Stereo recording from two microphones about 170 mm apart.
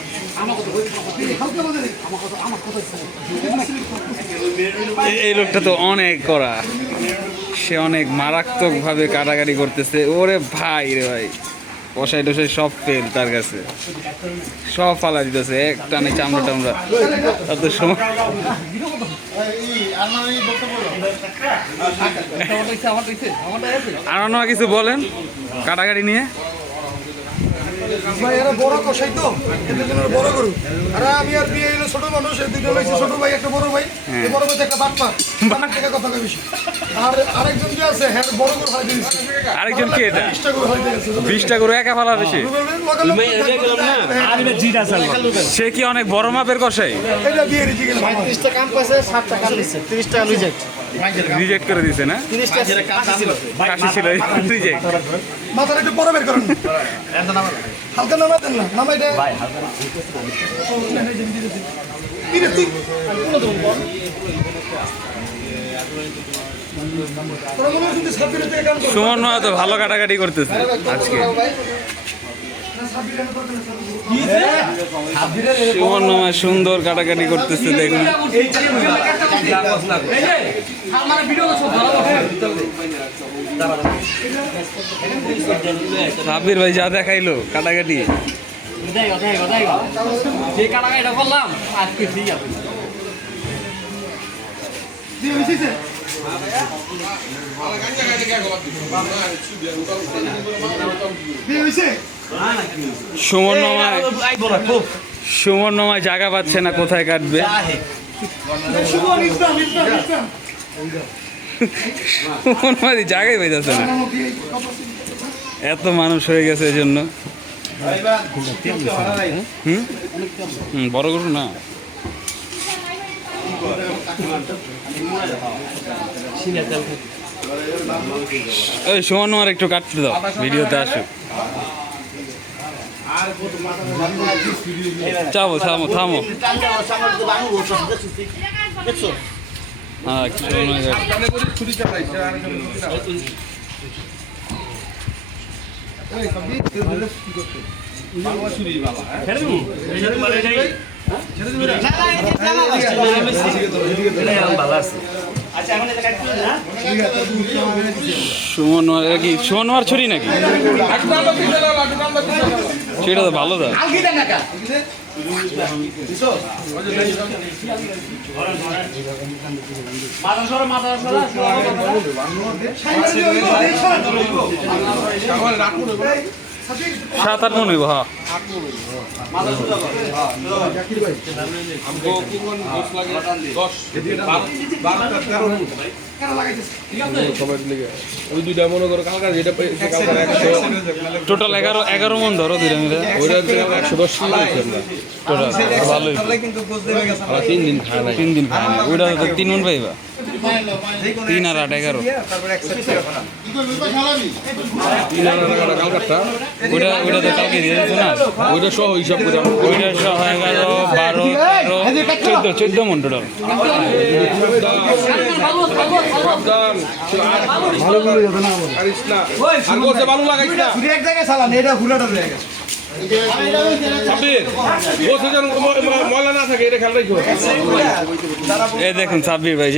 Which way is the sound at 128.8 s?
15° left (ahead or behind).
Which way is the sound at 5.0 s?
5° left (ahead or behind).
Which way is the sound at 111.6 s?
Centre (ahead or behind).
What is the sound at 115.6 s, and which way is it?
A man's voice, 15° left (ahead or behind).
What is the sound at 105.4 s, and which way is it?
A man's voice, 15° left (ahead or behind).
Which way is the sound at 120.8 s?
Centre (ahead or behind).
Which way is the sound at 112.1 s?
20° left (ahead or behind).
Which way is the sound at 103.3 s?
5° left (ahead or behind).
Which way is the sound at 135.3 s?
5° left (ahead or behind).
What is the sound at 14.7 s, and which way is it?
Speech, 10° left (ahead or behind).